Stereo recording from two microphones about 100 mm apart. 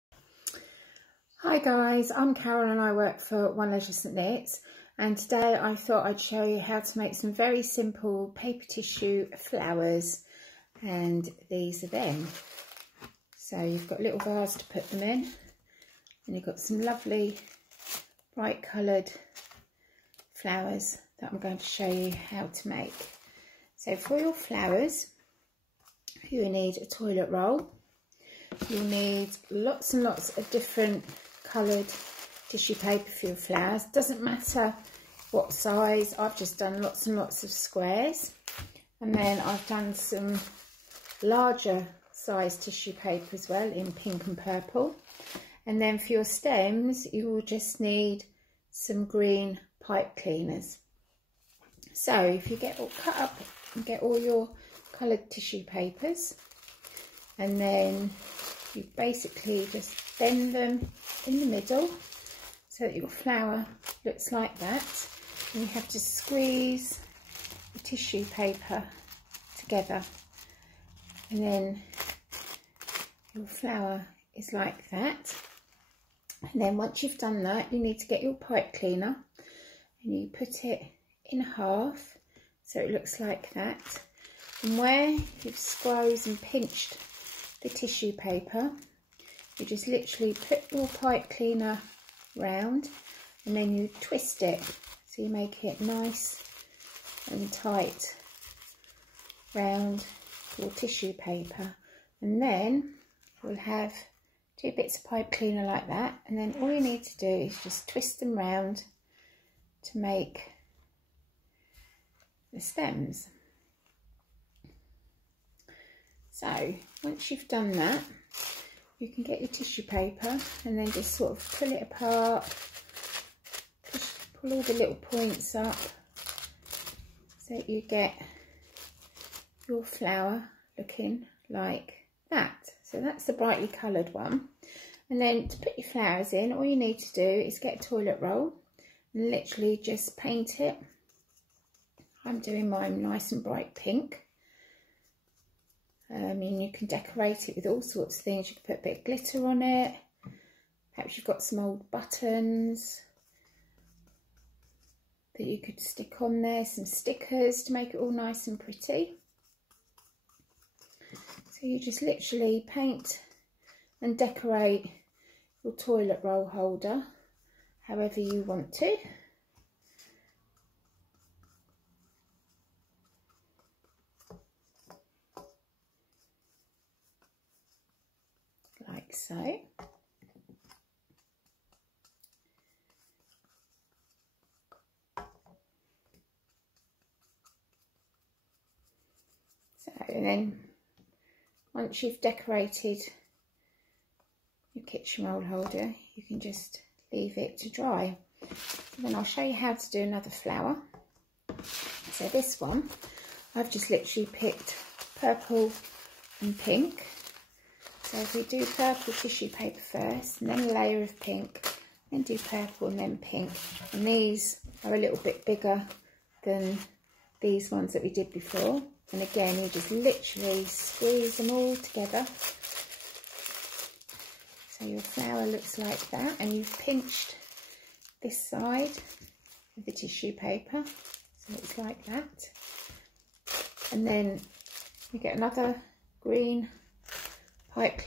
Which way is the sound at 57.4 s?
35° right (ahead or behind).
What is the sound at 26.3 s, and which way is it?
Speech, 25° right (ahead or behind).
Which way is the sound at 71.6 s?
30° right (ahead or behind).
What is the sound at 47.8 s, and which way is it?
Speech, 25° right (ahead or behind).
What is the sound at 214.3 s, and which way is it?
Speech, 35° right (ahead or behind).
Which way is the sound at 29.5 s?
35° right (ahead or behind).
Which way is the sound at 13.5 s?
30° right (ahead or behind).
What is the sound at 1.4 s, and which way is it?
Speech, 30° right (ahead or behind).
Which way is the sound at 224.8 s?
30° right (ahead or behind).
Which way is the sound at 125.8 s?
20° right (ahead or behind).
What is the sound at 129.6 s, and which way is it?
A woman's voice, 30° right (ahead or behind).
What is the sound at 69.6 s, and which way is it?
Speech, 30° right (ahead or behind).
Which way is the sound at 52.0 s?
25° right (ahead or behind).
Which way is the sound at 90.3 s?
20° right (ahead or behind).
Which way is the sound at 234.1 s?
35° right (ahead or behind).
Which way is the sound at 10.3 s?
35° right (ahead or behind).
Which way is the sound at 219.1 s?
35° right (ahead or behind).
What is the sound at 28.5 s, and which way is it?
Speech, centre (ahead or behind).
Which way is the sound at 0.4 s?
30° right (ahead or behind).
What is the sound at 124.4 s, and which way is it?
Speech, 20° right (ahead or behind).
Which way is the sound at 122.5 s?
15° right (ahead or behind).